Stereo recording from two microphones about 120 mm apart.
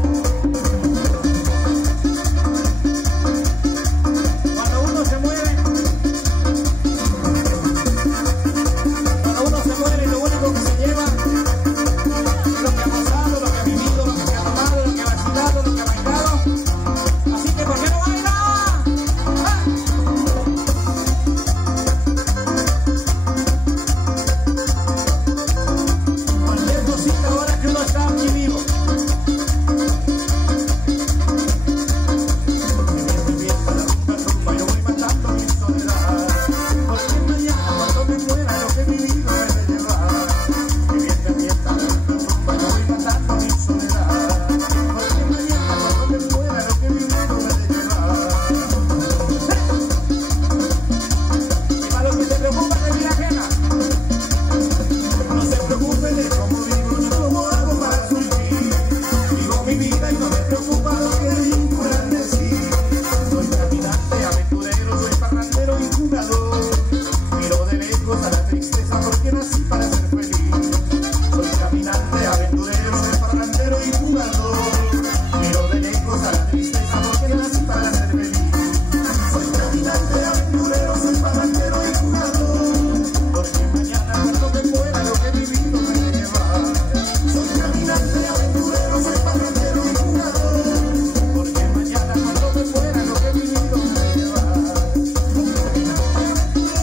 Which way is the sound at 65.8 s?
30° left (ahead or behind).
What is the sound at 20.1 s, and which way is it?
Music, 30° left (ahead or behind).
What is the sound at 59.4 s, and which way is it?
Music, 30° left (ahead or behind).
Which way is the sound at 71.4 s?
30° left (ahead or behind).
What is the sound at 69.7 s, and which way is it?
Music, 30° left (ahead or behind).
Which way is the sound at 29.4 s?
30° left (ahead or behind).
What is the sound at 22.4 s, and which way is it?
Music, 30° left (ahead or behind).